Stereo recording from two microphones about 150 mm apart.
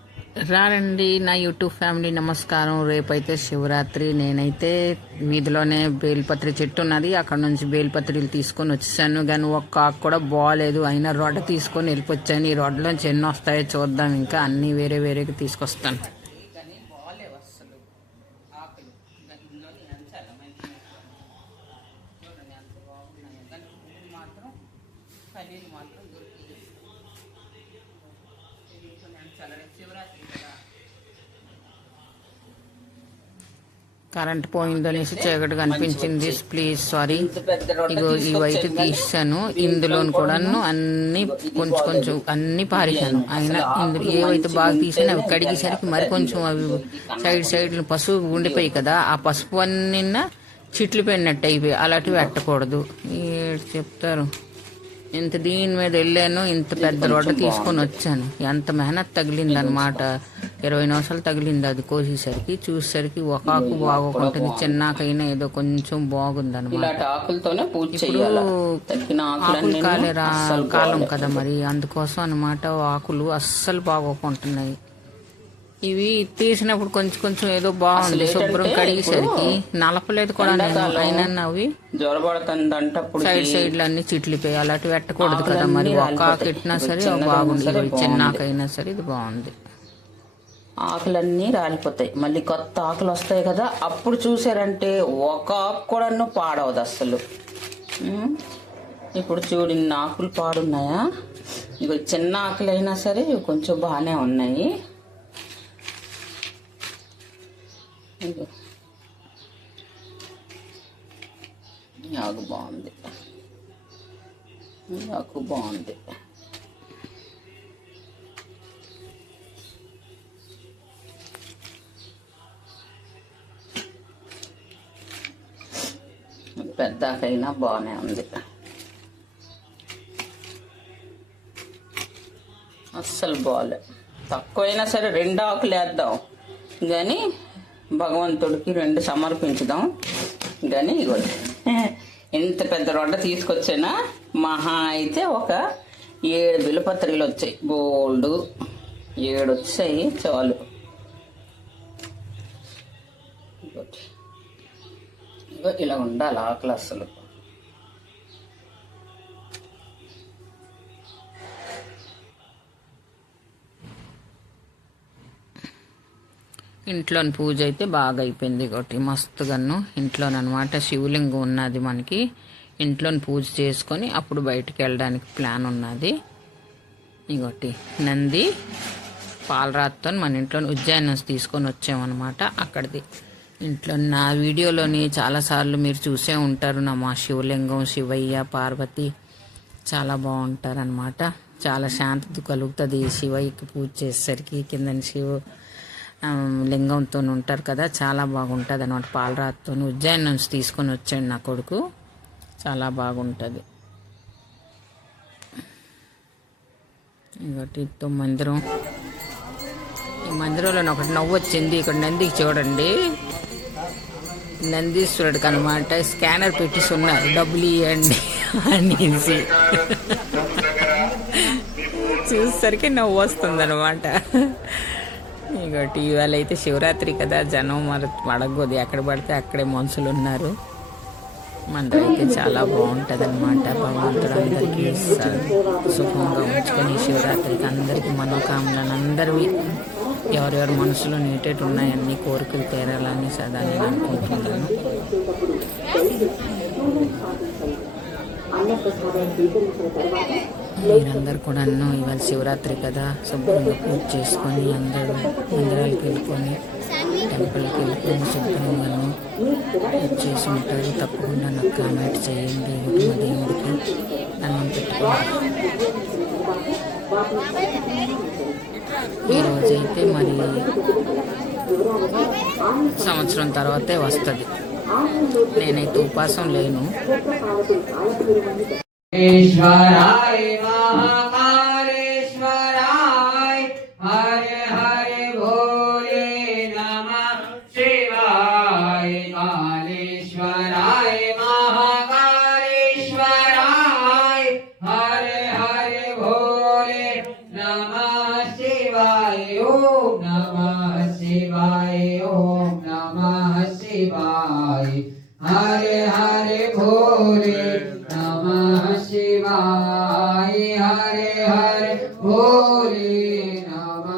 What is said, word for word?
రారండి నా YouTube family, నమస్కారం. రేపైతే శివరాత్రి. నేనైతే వీధిలోనే బేల్పత్రి చెట్టు ఉన్నది, అక్కడ నుంచి బేల్పత్రిలు తీసుకొని వచ్చేసాను. కానీ ఒక్క ఆకు కూడా బాగాలేదు. అయినా రొడ్డ తీసుకొని వెళ్ళిపోచ్చాను. ఈ రొడ్డలోంచి ఎన్ని వస్తాయో చూద్దాం. ఇంకా అన్నీ వేరే వేరేగా తీసుకొస్తాను. కరెంట్ పోయిందనేసి చీకటి కనిపించింది, ప్లీజ్ సారీ. ఇగో ఇవైతే తీసాను. ఇందులో కూడాను అన్ని కొంచెం కొంచెం అన్ని పారేసాను. అయినా ఇందులో ఏవైతే బాగా తీసాను అవి కడిగేసరికి మరి కొంచెం అవి సైడ్ సైడ్ పసుపు ఉండిపోయి కదా, ఆ పసుపు అన్ని చిట్లు పెడినట్టు అయిపోయి. అలాంటివి పెట్టకూడదు. చెప్తారు. ఇంత దీని మీద వెళ్ళాను, ఇంత పెద్ద రొడ్డ తీసుకొని వచ్చాను. ఎంత మెహనత్ తగిలింది అనమాట. ఇరవై నిమిషాలు తగిలింది అది కోసేసరికి. చూసేసరికి ఒక ఆకు బాగుంటుంది, చిన్నాకైనా ఏదో కొంచెం బాగుంది అనమాట. ఇప్పుడు ఆకులు కాలే కాలం కదా మరి, అందుకోసం అనమాట ఆకులు అస్సలు బాగోకుంటున్నాయి. ఇవి తీసినప్పుడు కొంచెం కొంచెం ఏదో బాగుంది, శుభ్రం కడిగేసరికి నలపలేదు కూడా. అయినా అవి సైడ్ సైడ్లు అన్ని చిట్లిపోయి. అలాంటివి పెట్టకూడదు కదా మరి. ఒక ఆకు పెట్టినా సరే బాగుంది, చిన్నాకైనా సరే ఇది బాగుంది. ఆకులన్నీ రాలిపోతాయి, మళ్ళీ కొత్త ఆకులు వస్తాయి కదా. అప్పుడు చూసారంటే ఒక ఆకు కూడా పాడవదు అసలు. ఇప్పుడు చూడు ఇన్ని ఆకులు పాడున్నాయా. ఇక చిన్న ఆకులైనా సరే కొంచెం బాగానే ఉన్నాయి. ఆకు బాగుంది, ఆకు బాగుంది. పెద్ద ఆకైనా బాగానే ఉంది. అస్సలు బాగాలే. తక్కువైనా సరే రెండు ఆకులు వేద్దాం కానీ భగవంతుడికి రెండు సమర్పించుదాం. కానీ ఇవ్వండి, ఎంత పెద్ద రొడ్డ తీసుకొచ్చినా మహా అయితే ఒక ఏడు బిల్వపత్రికలు వచ్చాయి. బోల్డ్ ఏడు వచ్చాయి చాలు. ఇలా ఉండాలి ఆకులు అసలు. ఇంట్లోని పూజ అయితే బాగా అయిపోయింది. ఒకటి మస్తుగాను ఇంట్లోనమాట శివలింగం ఉన్నది మనకి. ఇంట్లోని పూజ చేసుకొని అప్పుడు బయటికి వెళ్ళడానికి ప్లాన్ ఉన్నది. ఇంకోటి నంది పాలరాతితో మన ఇంట్లోని ఉజ్జయిని నుంచి తీసుకొని వచ్చామన్నమాట. అక్కడిది ఇంట్లో నా వీడియోలోని చాలాసార్లు మీరు చూసే ఉంటారు. నా మా శివలింగం శివయ్య పార్వతి చాలా బాగుంటారు అనమాట. చాలా శాంతి కలుగుతుంది శివయ్యకి పూజ చేసేసరికి. కింద శివ లింగంతో ఉంటారు కదా, చాలా బాగుంటుంది అనమాట. పాలరాతితో ఉజ్జయిని నుంచి తీసుకొని వచ్చాడు నా కొడుకు, చాలా బాగుంటుంది. ఇంకోటి మందిరం, ఈ మందిరంలో ఒకటి నవ్వు వచ్చింది. ఇక్కడ నందికి చూడండి, నందీశ్వరుడికి అనమాట స్కానర్ పెట్టేసి ఉన్నారు, డబ్బులు ఇవ్వండి అనేసి. చూసేసరికి నవ్వు వస్తుంది అనమాట. ఇంకోటి ఇవాళ అయితే శివరాత్రి కదా, జనం మరి అడగొద్దు, ఎక్కడ పడితే అక్కడే మనుషులు ఉన్నారు. మందిరం అయితే చాలా బాగుంటుంది అనమాట. భగవంతుడు అందరికీ సుఖంగా ఉంచుకొని శివరాత్రికి అందరికీ మనోకామలను అందరివి ఎవరెవరి మనసులో నీటేటి ఉన్నాయన్నీ కోరికలు తీరాలని సదా నేను అనుకుంటున్నాను. మీరందరూ కూడా అన్నో ఇవాళ శివరాత్రి కదా, శుభ్రంగా పూజ చేసుకొని అందరూ మందిరాలకు వెళ్ళుకొని టెంపుల్కి వెళ్ళుకొని శుభ్రంగాను చేసి ఉంటారు. తప్పకుండా నాకు కామెంట్ చేయండి. మా దేవుడికి అన్నం పెట్టుకోండి. ఈరోజైతే మరి సంవత్సరం తర్వాతే వస్తుంది. నేనైతే ఉపాసం లేను. हरे हरे भोले नमः शिवाय, हरे हरे भोले।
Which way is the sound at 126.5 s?
Centre (ahead or behind).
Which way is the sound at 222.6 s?
20° left (ahead or behind).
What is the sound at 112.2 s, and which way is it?
Speech, centre (ahead or behind).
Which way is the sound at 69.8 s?
15° left (ahead or behind).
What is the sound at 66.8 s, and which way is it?
Speech, centre (ahead or behind).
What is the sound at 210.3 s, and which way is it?
Speech, 15° left (ahead or behind).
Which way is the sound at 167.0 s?
15° left (ahead or behind).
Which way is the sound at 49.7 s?
Centre (ahead or behind).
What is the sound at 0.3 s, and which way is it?
A woman's voice, 35° left (ahead or behind).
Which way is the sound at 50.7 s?
10° left (ahead or behind).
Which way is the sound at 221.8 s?
70° left (ahead or behind).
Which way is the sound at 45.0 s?
10° left (ahead or behind).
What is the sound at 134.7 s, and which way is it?
Speech, centre (ahead or behind).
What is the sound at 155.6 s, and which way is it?
Speech, centre (ahead or behind).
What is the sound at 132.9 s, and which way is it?
Speech, centre (ahead or behind).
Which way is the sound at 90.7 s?
5° right (ahead or behind).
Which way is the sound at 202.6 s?
20° left (ahead or behind).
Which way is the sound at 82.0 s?
Centre (ahead or behind).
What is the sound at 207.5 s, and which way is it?
Speech, 10° left (ahead or behind).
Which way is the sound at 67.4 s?
Centre (ahead or behind).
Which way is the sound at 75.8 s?
15° left (ahead or behind).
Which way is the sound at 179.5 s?
15° left (ahead or behind).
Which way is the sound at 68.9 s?
Centre (ahead or behind).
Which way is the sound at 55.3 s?
15° left (ahead or behind).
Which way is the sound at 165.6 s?
Centre (ahead or behind).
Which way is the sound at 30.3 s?
Centre (ahead or behind).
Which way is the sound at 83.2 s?
15° left (ahead or behind).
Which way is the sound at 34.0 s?
15° left (ahead or behind).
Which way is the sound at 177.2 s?
15° left (ahead or behind).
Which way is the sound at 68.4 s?
15° left (ahead or behind).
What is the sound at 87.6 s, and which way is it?
Speech, 10° left (ahead or behind).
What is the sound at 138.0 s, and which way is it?
Speech, 10° left (ahead or behind).